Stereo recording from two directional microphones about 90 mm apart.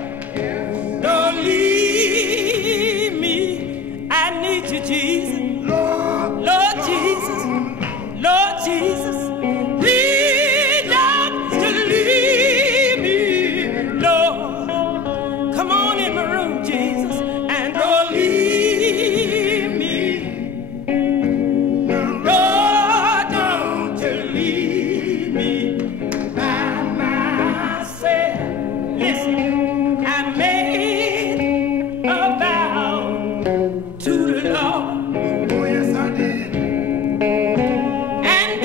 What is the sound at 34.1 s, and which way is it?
A capella, 15° right (ahead or behind).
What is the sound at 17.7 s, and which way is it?
Music, 20° right (ahead or behind).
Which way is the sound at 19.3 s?
15° right (ahead or behind).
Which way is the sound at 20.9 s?
20° right (ahead or behind).